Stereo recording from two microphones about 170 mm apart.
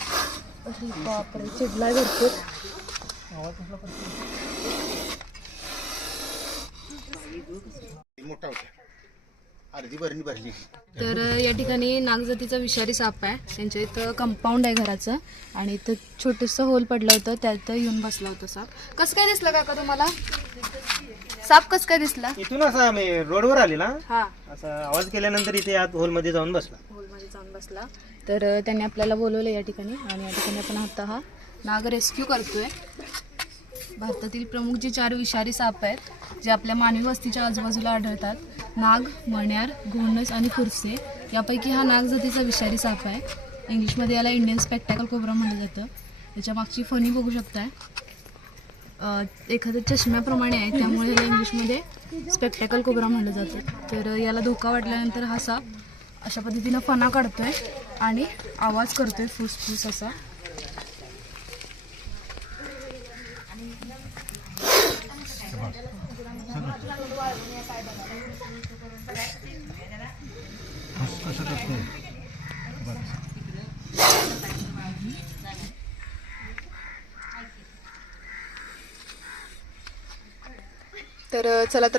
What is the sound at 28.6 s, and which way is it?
Speech, 50° right (ahead or behind).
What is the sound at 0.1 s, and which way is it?
Snake, 15° right (ahead or behind).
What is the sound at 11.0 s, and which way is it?
Speech, 30° left (ahead or behind).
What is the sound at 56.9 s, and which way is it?
Speech, 45° left (ahead or behind).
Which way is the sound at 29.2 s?
35° right (ahead or behind).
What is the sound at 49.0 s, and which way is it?
Speech, 35° left (ahead or behind).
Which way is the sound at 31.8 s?
30° left (ahead or behind).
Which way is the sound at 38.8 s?
40° left (ahead or behind).